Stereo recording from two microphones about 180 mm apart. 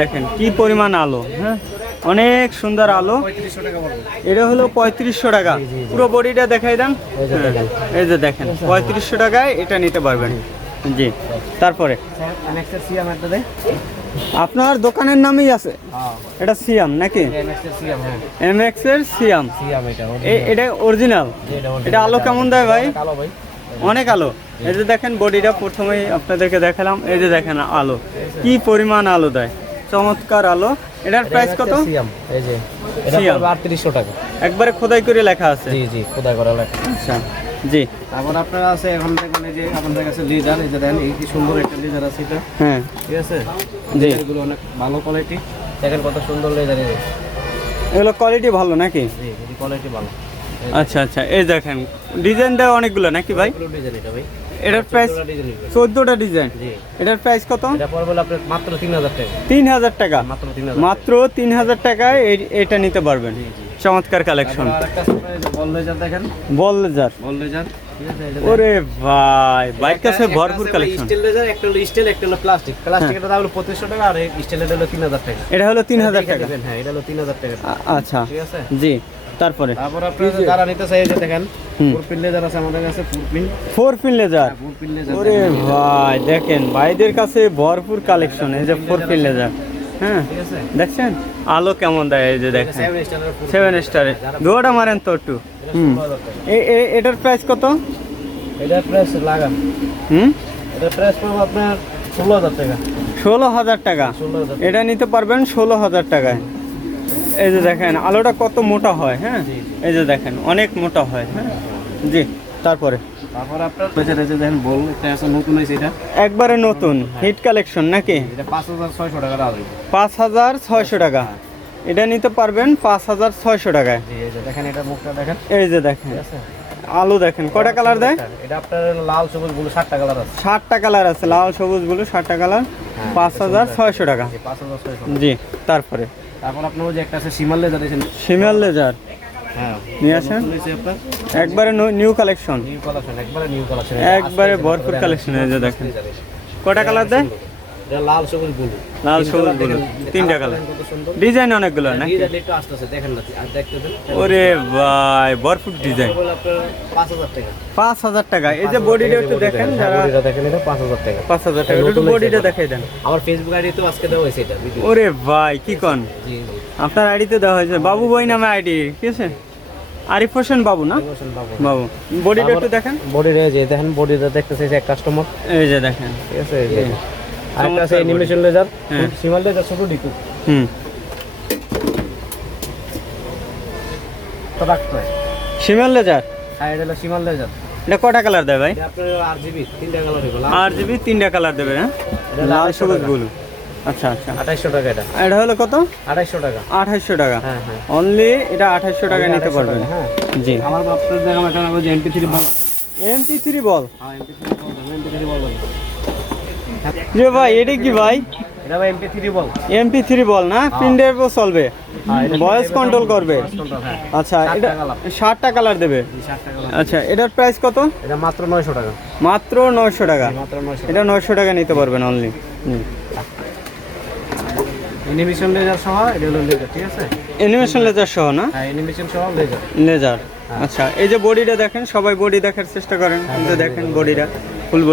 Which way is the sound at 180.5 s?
5° left (ahead or behind).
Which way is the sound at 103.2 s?
10° left (ahead or behind).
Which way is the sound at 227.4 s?
Centre (ahead or behind).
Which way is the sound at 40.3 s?
25° left (ahead or behind).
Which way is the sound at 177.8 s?
20° left (ahead or behind).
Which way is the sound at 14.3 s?
15° left (ahead or behind).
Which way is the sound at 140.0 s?
15° left (ahead or behind).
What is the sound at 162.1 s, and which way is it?
Speech, 10° right (ahead or behind).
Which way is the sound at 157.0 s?
50° left (ahead or behind).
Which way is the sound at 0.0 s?
Centre (ahead or behind).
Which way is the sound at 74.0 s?
Centre (ahead or behind).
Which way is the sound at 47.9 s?
15° left (ahead or behind).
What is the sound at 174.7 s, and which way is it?
Speech, 5° left (ahead or behind).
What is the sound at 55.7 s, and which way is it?
Speech, 20° left (ahead or behind).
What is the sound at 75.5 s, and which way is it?
Speech, 10° left (ahead or behind).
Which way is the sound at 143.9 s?
15° left (ahead or behind).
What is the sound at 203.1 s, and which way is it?
Speech, 20° left (ahead or behind).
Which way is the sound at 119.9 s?
5° left (ahead or behind).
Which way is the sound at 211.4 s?
10° left (ahead or behind).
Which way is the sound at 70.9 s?
60° left (ahead or behind).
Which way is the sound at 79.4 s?
30° left (ahead or behind).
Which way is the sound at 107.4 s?
5° left (ahead or behind).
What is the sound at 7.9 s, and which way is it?
Speech, centre (ahead or behind).